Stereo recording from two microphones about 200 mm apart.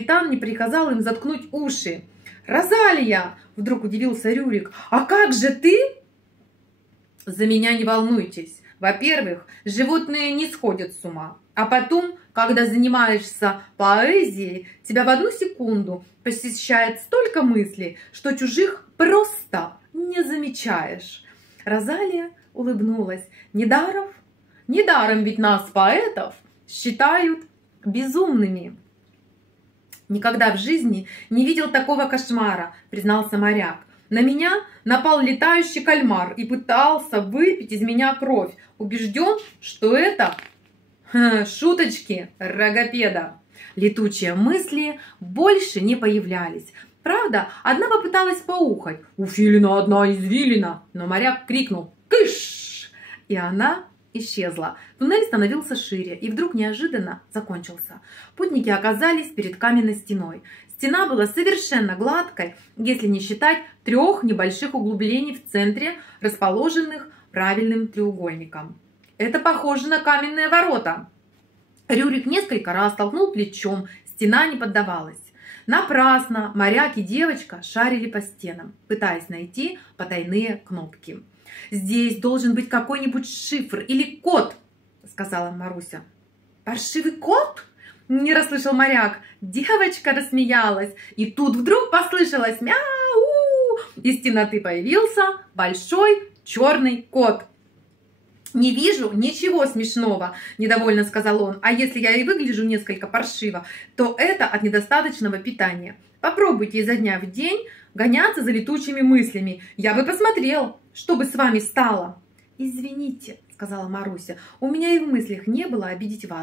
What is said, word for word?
Капитан не приказал им заткнуть уши. «Розалия!» — вдруг удивился Рюрик. «А как же ты?» «За меня не волнуйтесь. Во-первых, животные не сходят с ума. А потом, когда занимаешься поэзией, тебя в одну секунду посещает столько мыслей, что чужих просто не замечаешь». Розалия улыбнулась. «Недаром, недаром ведь нас, поэтов, считают безумными». «Никогда в жизни не видел такого кошмара», — признался моряк. «На меня напал летающий кальмар и пытался выпить из меня кровь. Убежден, что это ха, шуточки рогопеда». Летучие мысли больше не появлялись. Правда, одна попыталась поухать. «У филина одна извилина», но моряк крикнул «Кыш!» и она исчезла. Туннель становился шире и вдруг неожиданно закончился. Путники оказались перед каменной стеной. Стена была совершенно гладкой, если не считать трех небольших углублений в центре, расположенных правильным треугольником. «Это похоже на каменные ворота». Рюрик несколько раз толкнул плечом, стена не поддавалась. Напрасно моряк и девочка шарили по стенам, пытаясь найти потайные кнопки. «Здесь должен быть какой-нибудь шифр или код», — сказала Маруся. «Паршивый код?» — не расслышал моряк. Девочка рассмеялась, и тут вдруг послышалось мяу. Из темноты появился большой черный кот. «Не вижу ничего смешного», – недовольно сказал он. «А если я и выгляжу несколько паршиво, то это от недостаточного питания. Попробуйте изо дня в день гоняться за летучими мыслями. Я бы посмотрел, что бы с вами стало». «Извините», – сказала Маруся, – «у меня и в мыслях не было обидеть вас.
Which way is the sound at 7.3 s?
10° left (ahead or behind).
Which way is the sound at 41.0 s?
10° left (ahead or behind).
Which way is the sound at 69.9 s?
15° left (ahead or behind).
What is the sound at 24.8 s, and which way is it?
Speech, 10° left (ahead or behind).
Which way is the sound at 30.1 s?
10° left (ahead or behind).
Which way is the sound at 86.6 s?
10° left (ahead or behind).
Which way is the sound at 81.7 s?
5° left (ahead or behind).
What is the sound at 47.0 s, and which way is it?
A woman's voice, 10° left (ahead or behind).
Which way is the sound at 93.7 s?
15° left (ahead or behind).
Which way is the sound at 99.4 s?
10° left (ahead or behind).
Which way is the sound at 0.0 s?
10° left (ahead or behind).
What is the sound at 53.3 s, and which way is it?
A woman's voice, 10° left (ahead or behind).